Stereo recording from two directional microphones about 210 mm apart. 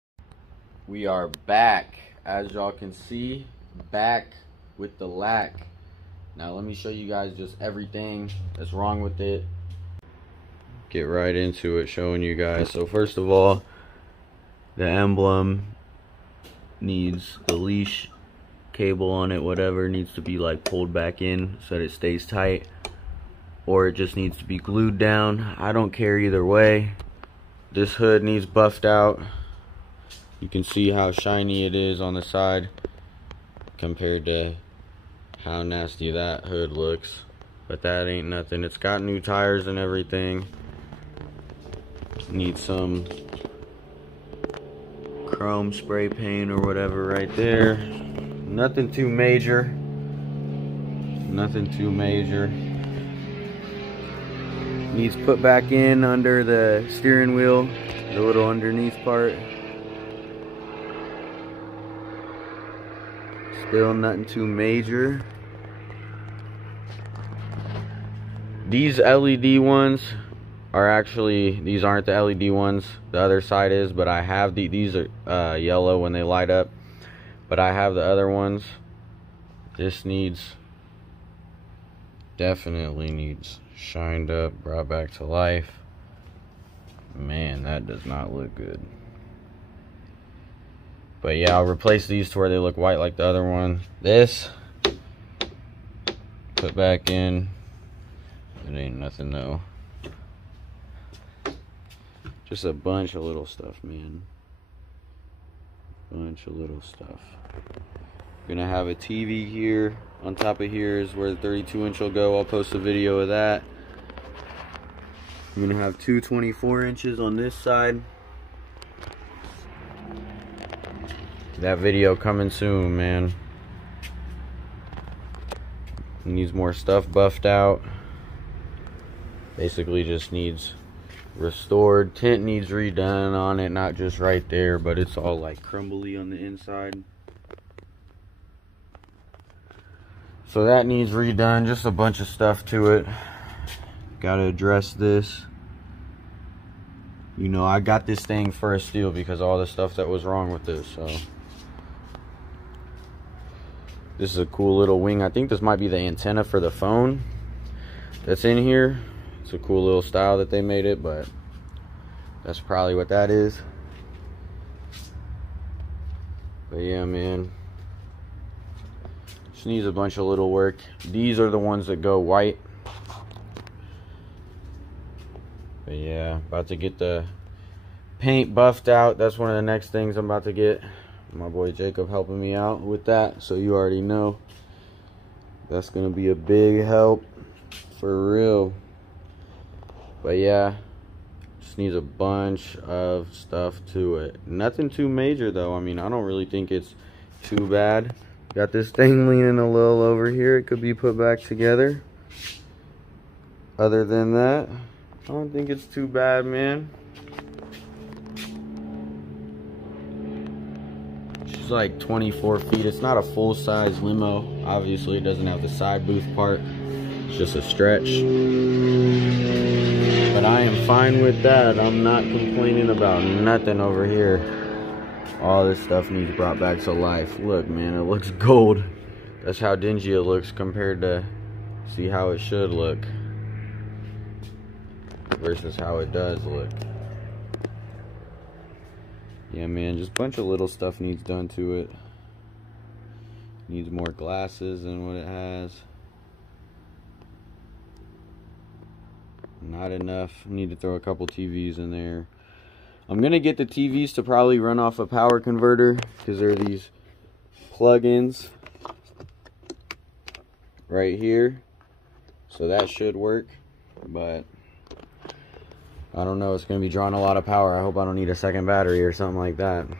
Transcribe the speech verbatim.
We are back, as y'all can see, back with the Lac. Now let me show you guys just everything that's wrong with it. Get right into it, showing you guys. So first of all, the emblem needs the leash cable on it, whatever, needs to be like pulled back in so that it stays tight, or it just needs to be glued down. I don't care either way. This hood needs buffed out. You can see how shiny it is on the side compared to how nasty that hood looks. But that ain't nothing. It's got new tires and everything. Need some chrome spray paint or whatever right there. Nothing too major. Nothing too major. Needs put back in under the steering wheel, the little underneath part. Still nothing too major. These L E D ones are actually, these aren't the L E D ones, the other side is, but I have the, these are uh, yellow when they light up, but I have the other ones. This needs, definitely needs shined up, brought back to life. Man, that does not look good. But yeah, I'll replace these to where they look white like the other one. This, put back in. It ain't nothing though. Just a bunch of little stuff, man. Bunch of little stuff. Gonna have a T V here. On top of here is where the thirty-two inch will go. I'll post a video of that. I'm gonna have two twenty-four inches on this side. That video coming soon, man. Needs more stuff buffed out. Basically just needs restored. Tint needs redone on it, not just right there, but it's all like crumbly on the inside. So that needs redone. Just a bunch of stuff to it. Gotta address this. You know, I got this thing for a steal because of all the stuff that was wrong with this. So this is a cool little wing. I think this might be the antenna for the phone that's in here. It's a cool little style that they made it, but that's probably what that is. But yeah, man, just needs a bunch of little work. These are the ones that go white. But yeah, about to get the paint buffed out. That's one of the next things I'm about to get. My boy Jacob helping me out with that, so you already know that's gonna be a big help for real. But yeah, just needs a bunch of stuff to it. Nothing too major though. I mean, I don't really think it's too bad. Got this thing leaning a little over here. It could be put back together. Other than that, I don't think it's too bad, man. She's like twenty-four feet. It's not a full-size limo. Obviously, it doesn't have the side booth part. It's just a stretch. But I am fine with that. I'm not complaining about nothing over here. All this stuff needs brought back to life. Look, man, it looks gold. That's how dingy it looks compared to, see how it should look versus how it does look. Yeah, man, just a bunch of little stuff needs done to it. Needs more glasses than what it has. Not enough. Need to throw a couple T Vs in there. I'm gonna get the T Vs to probably run off a power converter because there are these plug-ins right here, so that should work. But I don't know, it's gonna be drawing a lot of power. I hope I don't need a second battery or something like that.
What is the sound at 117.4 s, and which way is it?
Speech, 60° right (ahead or behind).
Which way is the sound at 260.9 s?
40° left (ahead or behind).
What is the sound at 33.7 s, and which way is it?
Speech, 30° left (ahead or behind).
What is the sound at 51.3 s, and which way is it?
Speech, 5° right (ahead or behind).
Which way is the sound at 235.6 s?
15° left (ahead or behind).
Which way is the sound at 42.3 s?
10° left (ahead or behind).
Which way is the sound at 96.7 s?
Centre (ahead or behind).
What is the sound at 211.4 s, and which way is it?
Speech, 25° left (ahead or behind).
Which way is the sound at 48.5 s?
10° right (ahead or behind).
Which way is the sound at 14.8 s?
5° left (ahead or behind).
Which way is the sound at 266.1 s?
20° left (ahead or behind).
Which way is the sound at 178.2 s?
5° right (ahead or behind).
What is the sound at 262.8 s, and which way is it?
Speech, 45° left (ahead or behind).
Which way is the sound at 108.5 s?
10° left (ahead or behind).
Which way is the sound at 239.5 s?
5° left (ahead or behind).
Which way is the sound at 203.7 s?
20° left (ahead or behind).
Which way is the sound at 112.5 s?
5° left (ahead or behind).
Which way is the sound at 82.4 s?
5° right (ahead or behind).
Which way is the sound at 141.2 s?
10° left (ahead or behind).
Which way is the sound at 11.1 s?
Centre (ahead or behind).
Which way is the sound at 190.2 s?
10° right (ahead or behind).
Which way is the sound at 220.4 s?
30° left (ahead or behind).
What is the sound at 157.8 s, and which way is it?
Speech, 10° left (ahead or behind).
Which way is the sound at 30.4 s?
35° left (ahead or behind).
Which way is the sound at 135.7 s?
35° right (ahead or behind).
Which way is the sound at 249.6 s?
30° left (ahead or behind).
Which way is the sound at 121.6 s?
10° left (ahead or behind).